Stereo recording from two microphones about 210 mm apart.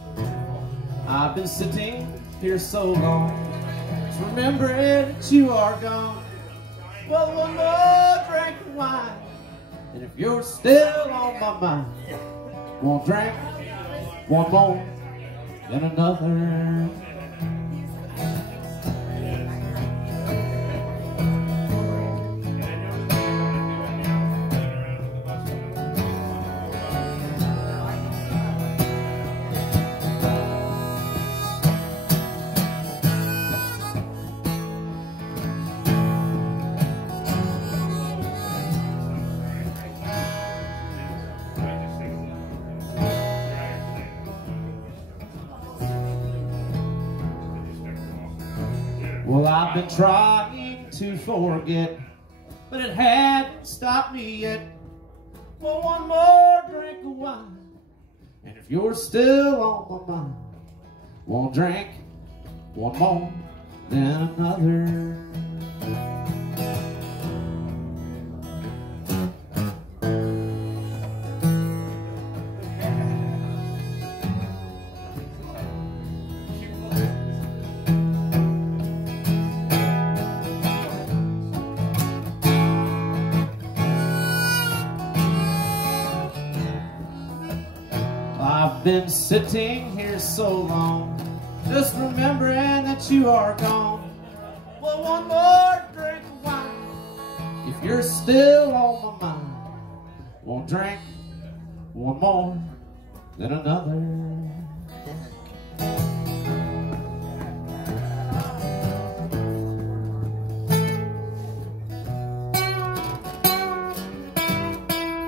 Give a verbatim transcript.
I've been sitting here so long, remembering that you are gone. Well, one more drink of wine, and if you're still on my mind, one drink, one more, then another. Well, I've been trying to forget, but it hasn't stopped me yet. Well, one more drink of wine, and if you're still on my mind, one drink, one more, then another. I've been sitting here so long, just remembering that you are gone. Well, one more drink of wine, if you're still on my mind, one drink, one more, then another.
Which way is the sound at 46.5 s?
45° left (ahead or behind).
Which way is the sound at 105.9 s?
20° left (ahead or behind).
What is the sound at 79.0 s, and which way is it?
Music, 45° left (ahead or behind).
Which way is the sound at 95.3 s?
15° left (ahead or behind).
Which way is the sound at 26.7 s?
50° left (ahead or behind).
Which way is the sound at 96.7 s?
50° left (ahead or behind).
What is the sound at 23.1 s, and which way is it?
Music, 50° left (ahead or behind).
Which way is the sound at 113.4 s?
45° left (ahead or behind).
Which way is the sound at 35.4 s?
45° left (ahead or behind).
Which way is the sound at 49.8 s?
45° left (ahead or behind).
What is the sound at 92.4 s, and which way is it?
Music, 45° left (ahead or behind).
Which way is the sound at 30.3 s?
50° left (ahead or behind).